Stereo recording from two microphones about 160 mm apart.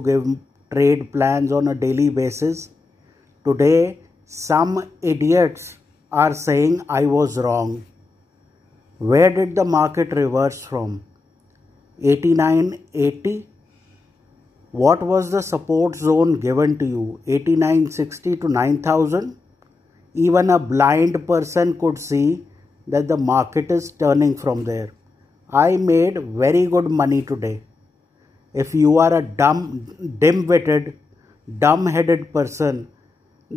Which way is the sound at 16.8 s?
15° right (ahead or behind).